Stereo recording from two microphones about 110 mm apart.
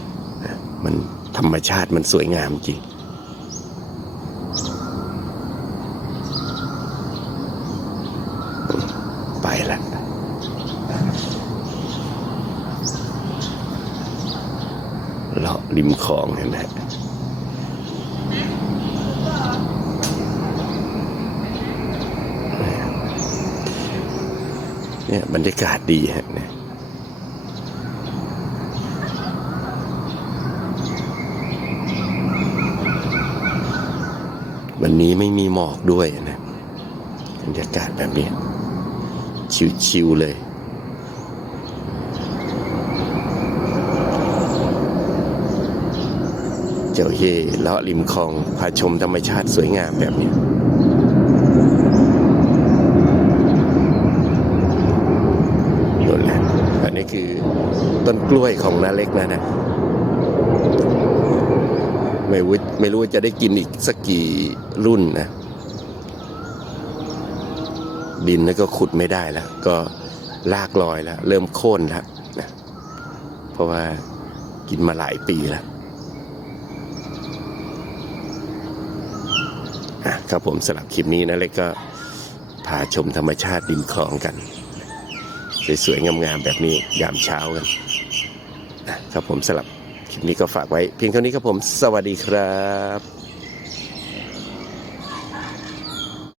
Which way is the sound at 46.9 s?
30° right (ahead or behind).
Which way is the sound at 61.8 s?
5° right (ahead or behind).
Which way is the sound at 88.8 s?
30° right (ahead or behind).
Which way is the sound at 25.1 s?
25° right (ahead or behind).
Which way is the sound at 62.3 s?
30° right (ahead or behind).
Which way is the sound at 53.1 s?
15° right (ahead or behind).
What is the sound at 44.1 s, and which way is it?
Vehicle, 25° right (ahead or behind).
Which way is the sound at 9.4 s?
25° right (ahead or behind).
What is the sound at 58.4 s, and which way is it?
Speech, 30° right (ahead or behind).